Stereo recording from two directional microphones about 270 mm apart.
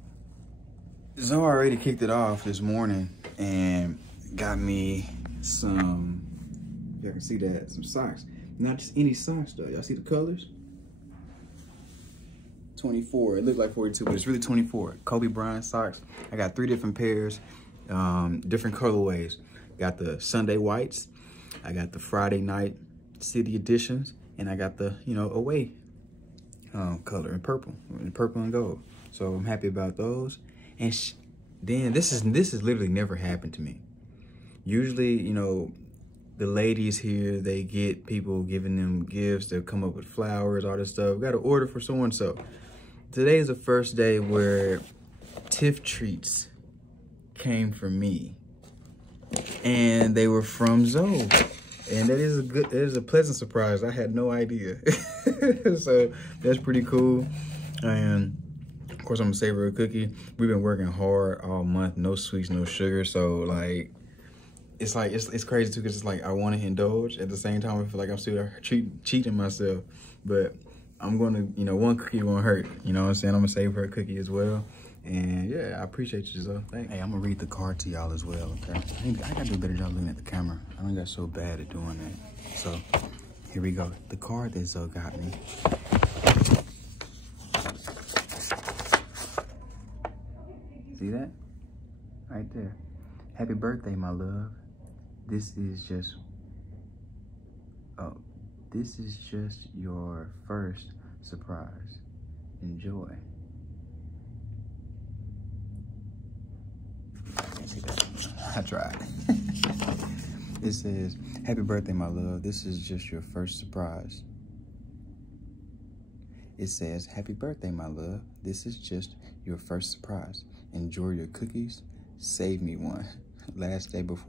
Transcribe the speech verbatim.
Zoe already kicked it off this morning and got me some, if y'all can see that, some socks. Not just any socks though. Y'all see the colors? twenty-four. It looked like forty-two, but it's really twenty-four. Kobe Bryant socks. I got three different pairs, um, different colorways. Got the Sunday whites. I got the Friday night city editions, and I got the, you know, away um, color in purple, in purple and gold. So I'm happy about those. And sh then this is this has literally never happened to me. Usually, you know, the ladies here, they get people giving them gifts. They'll come up with flowers, all this stuff. Got to order for so and so. Today is the first day where Tiff treats came for me, and they were from Zoe, and that is a good, that is a pleasant surprise. I had no idea, so that's pretty cool. And of course, I'm gonna save her a cookie. We've been working hard all month, no sweets, no sugar, so like, it's like it's it's crazy too, because it's like I want to indulge at the same time. I feel like I'm still cheat, cheating myself, but I'm gonna, you know, one cookie won't hurt. You know what I'm saying? I'm gonna save her a cookie as well. And yeah, I appreciate you, Zoe. Thanks. Hey, I'm gonna read the card to y'all as well, okay? I think I gotta do a better job looking at the camera. I don't got so bad at doing that. So here we go. The card that Zoe got me. See that? Right there. Happy birthday, my love. This is just, oh, this is just your first surprise. Enjoy. I can't see that. I tried. It says, happy birthday, my love. This is just your first surprise. It says, happy birthday, my love. This is just your first surprise. Enjoy your cookies. Save me one. Last day before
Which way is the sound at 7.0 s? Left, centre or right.
Right.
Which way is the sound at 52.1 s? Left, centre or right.
Centre.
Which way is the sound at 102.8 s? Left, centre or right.
Centre.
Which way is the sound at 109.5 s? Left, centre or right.
Left.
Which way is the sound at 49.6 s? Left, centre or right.
Centre.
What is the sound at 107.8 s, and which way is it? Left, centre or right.
Biting, left.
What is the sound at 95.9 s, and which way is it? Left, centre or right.
Speech, centre.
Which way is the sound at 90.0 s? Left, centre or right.
Centre.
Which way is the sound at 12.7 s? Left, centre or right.
Right.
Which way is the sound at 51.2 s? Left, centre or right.
Left.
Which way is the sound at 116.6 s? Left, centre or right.
Centre.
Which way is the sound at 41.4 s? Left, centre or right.
Centre.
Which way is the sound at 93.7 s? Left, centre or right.
Centre.